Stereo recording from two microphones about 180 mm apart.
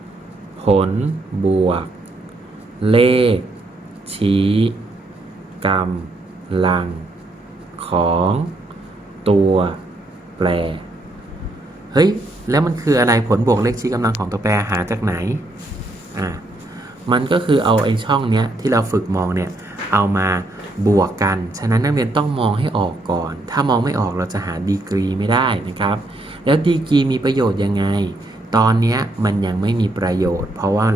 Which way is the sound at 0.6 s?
35° right (ahead or behind).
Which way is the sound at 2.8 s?
30° right (ahead or behind).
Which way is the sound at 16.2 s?
20° right (ahead or behind).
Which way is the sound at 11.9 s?
20° right (ahead or behind).